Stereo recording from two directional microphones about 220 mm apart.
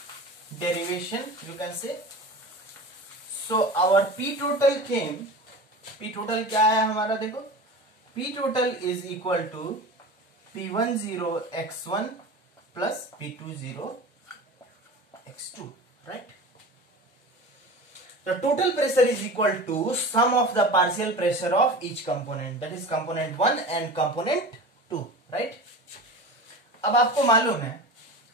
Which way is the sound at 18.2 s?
30° left (ahead or behind).